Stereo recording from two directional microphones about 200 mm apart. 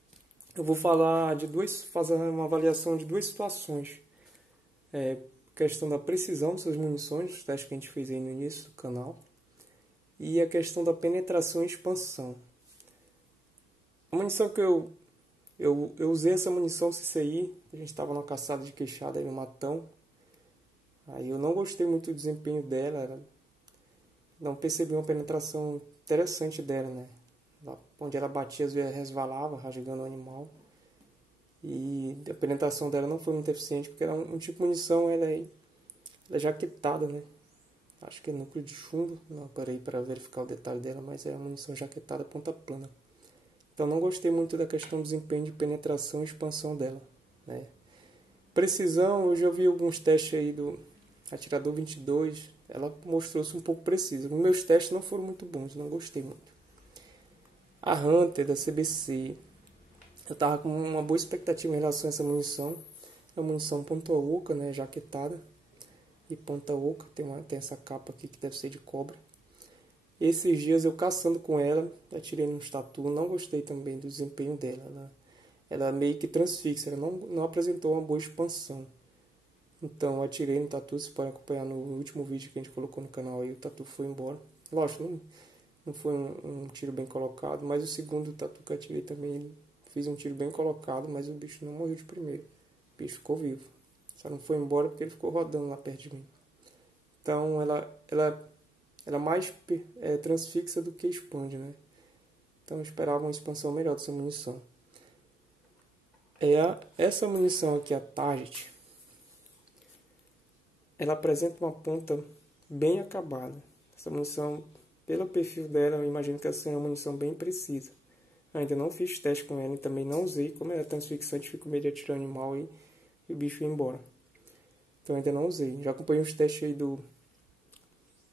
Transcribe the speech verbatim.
eu vou falar de duas, fazer uma avaliação de duas situações. É, questão da precisão das suas munições, os testes que a gente fez aí no início do canal, e a questão da penetração e expansão. A munição que eu, eu, eu usei essa munição C C I, a gente estava na caçada de queixada aí no matão, aí eu não gostei muito do desempenho dela, era, não percebi uma penetração interessante dela, né? Onde ela batia, às vezes resvalava, rasgando o animal. E a penetração dela não foi muito eficiente, porque era um, um tipo de munição, ela é, ela é jaquetada, né? Acho que é núcleo de chumbo, não parei para verificar o detalhe dela, mas é uma munição jaquetada ponta plana. Então não gostei muito da questão do desempenho de penetração e expansão dela, né? Precisão, eu já vi alguns testes aí do Atirador vinte e dois, ela mostrou-se um pouco precisa. Os meus testes não foram muito bons, não gostei muito. A Hunter da C B C, eu estava com uma boa expectativa em relação a essa munição. É uma munição ponta oca, né, jaquetada e ponta oca. Tem, uma, tem essa capa aqui que deve ser de cobre. Esses dias eu caçando com ela, atirei num tatu, não gostei também do desempenho dela. Ela, ela meio que transfixa, ela não, não apresentou uma boa expansão. Então eu atirei no tatu, você pode acompanhar no último vídeo que a gente colocou no canal aí, o tatu foi embora. Lógico, não, não foi um, um tiro bem colocado, mas o segundo tatu que eu atirei também, fiz um tiro bem colocado, mas o bicho não morreu de primeiro. O bicho ficou vivo. Só não foi embora porque ele ficou rodando lá perto de mim. Então ela, ela, ela mais é, transfixa do que expande, né? Então eu esperava uma expansão melhor dessa munição. É a, essa munição aqui, a Target, ela apresenta uma ponta bem acabada. Essa munição, pelo perfil dela, eu imagino que essa é uma munição bem precisa. Ainda não fiz teste com ela e também não usei. Como ela é transfixante, fico com medo de atirar o animal e, e o bicho ir embora. Então ainda não usei. Já acompanhei os testes aí do,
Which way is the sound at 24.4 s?
20° right (ahead or behind).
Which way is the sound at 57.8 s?
20° right (ahead or behind).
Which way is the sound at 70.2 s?
20° right (ahead or behind).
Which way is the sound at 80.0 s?
20° right (ahead or behind).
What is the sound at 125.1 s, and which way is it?
Speech, 25° right (ahead or behind).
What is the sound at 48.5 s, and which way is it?
Speech, 20° right (ahead or behind).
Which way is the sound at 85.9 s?
20° right (ahead or behind).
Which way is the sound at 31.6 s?
20° right (ahead or behind).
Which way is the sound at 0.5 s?
10° right (ahead or behind).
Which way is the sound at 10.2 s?
15° right (ahead or behind).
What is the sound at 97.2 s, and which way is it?
Speech, 20° right (ahead or behind).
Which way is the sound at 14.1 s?
10° right (ahead or behind).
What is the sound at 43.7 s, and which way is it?
Speech, 20° right (ahead or behind).